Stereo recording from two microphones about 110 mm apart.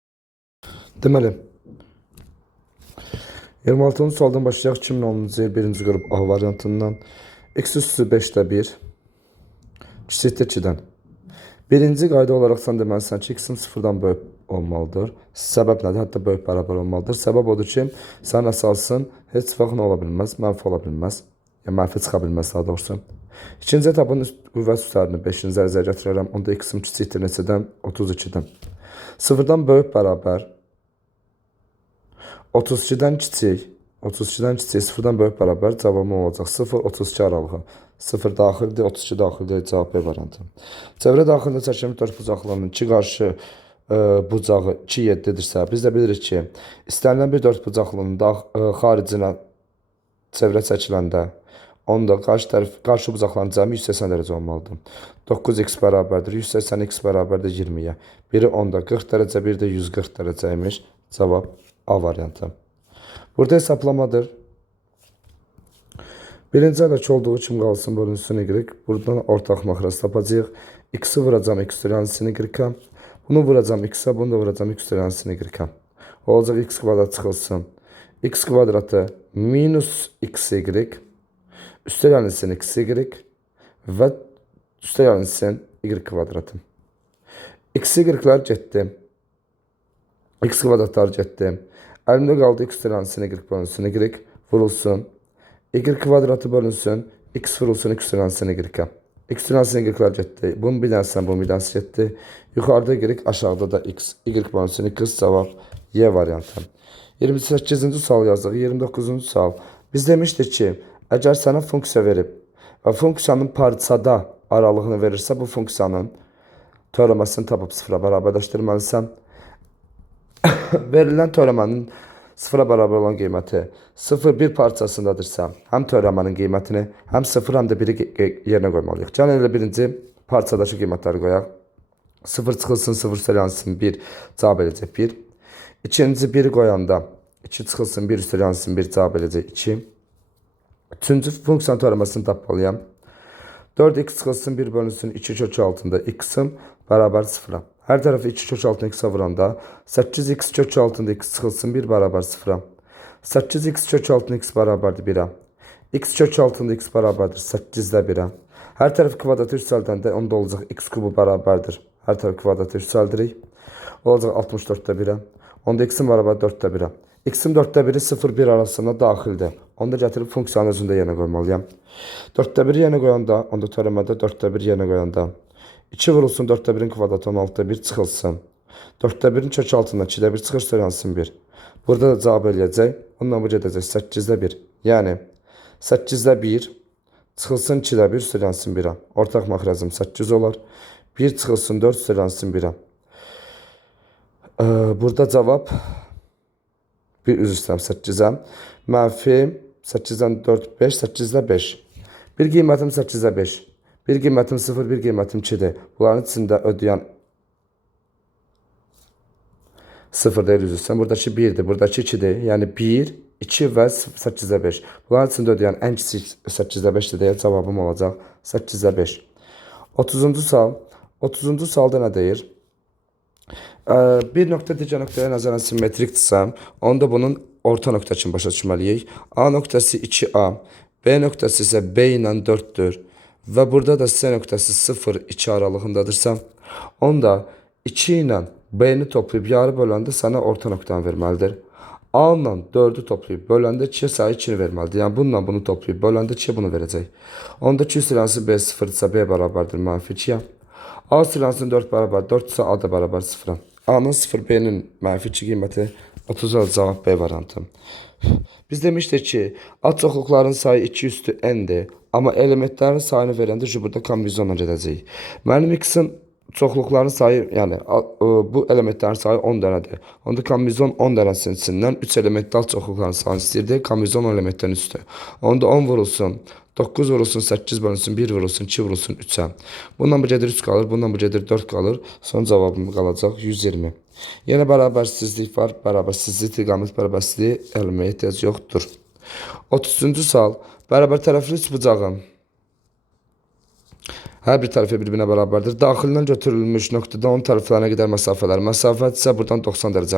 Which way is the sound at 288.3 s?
20° right (ahead or behind).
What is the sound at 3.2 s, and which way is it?
A man's voice, 30° right (ahead or behind).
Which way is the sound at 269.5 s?
10° right (ahead or behind).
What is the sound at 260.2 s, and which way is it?
A man's voice, 50° right (ahead or behind).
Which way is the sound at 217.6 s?
20° right (ahead or behind).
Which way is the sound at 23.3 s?
25° right (ahead or behind).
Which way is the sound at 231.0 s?
20° right (ahead or behind).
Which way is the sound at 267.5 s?
40° right (ahead or behind).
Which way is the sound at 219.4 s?
40° right (ahead or behind).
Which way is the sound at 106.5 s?
50° right (ahead or behind).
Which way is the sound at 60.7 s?
50° right (ahead or behind).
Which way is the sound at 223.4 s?
40° right (ahead or behind).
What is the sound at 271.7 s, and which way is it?
Speech, 20° right (ahead or behind).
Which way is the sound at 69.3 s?
20° right (ahead or behind).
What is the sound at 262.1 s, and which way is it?
A man's voice, 45° right (ahead or behind).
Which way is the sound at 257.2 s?
50° right (ahead or behind).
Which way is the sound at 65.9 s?
20° right (ahead or behind).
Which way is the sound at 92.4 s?
20° right (ahead or behind).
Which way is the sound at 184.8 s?
35° right (ahead or behind).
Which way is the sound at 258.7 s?
20° right (ahead or behind).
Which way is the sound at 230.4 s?
35° right (ahead or behind).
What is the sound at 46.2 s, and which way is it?
Speech, 40° right (ahead or behind).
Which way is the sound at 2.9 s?
40° right (ahead or behind).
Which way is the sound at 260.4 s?
30° right (ahead or behind).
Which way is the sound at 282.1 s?
30° right (ahead or behind).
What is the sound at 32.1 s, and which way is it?
Speech, 25° right (ahead or behind).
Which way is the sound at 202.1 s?
25° right (ahead or behind).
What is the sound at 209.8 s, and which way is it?
Speech, 25° right (ahead or behind).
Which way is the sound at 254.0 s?
90° right.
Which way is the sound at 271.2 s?
40° right (ahead or behind).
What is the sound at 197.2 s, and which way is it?
Speech, 30° right (ahead or behind).